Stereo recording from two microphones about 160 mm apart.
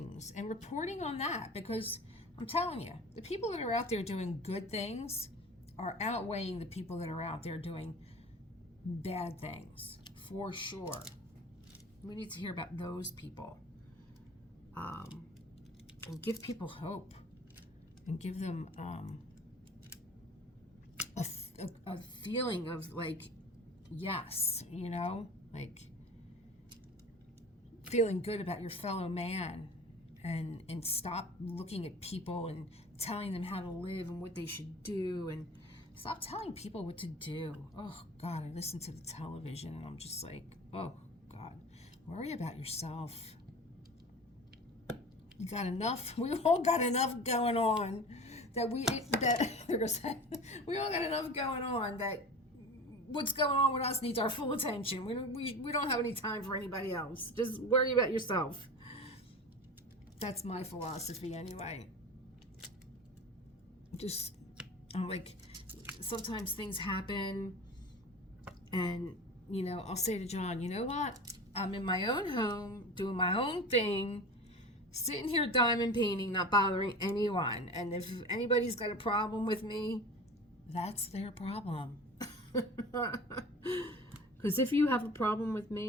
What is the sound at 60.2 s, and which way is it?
Speech, 40° left (ahead or behind).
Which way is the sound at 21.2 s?
40° left (ahead or behind).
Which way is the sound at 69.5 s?
40° left (ahead or behind).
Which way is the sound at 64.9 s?
40° left (ahead or behind).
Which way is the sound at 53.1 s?
30° left (ahead or behind).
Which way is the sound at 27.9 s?
45° left (ahead or behind).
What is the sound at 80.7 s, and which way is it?
A woman's voice, 40° left (ahead or behind).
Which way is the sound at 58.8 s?
35° left (ahead or behind).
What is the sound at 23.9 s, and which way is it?
A woman's voice, 35° left (ahead or behind).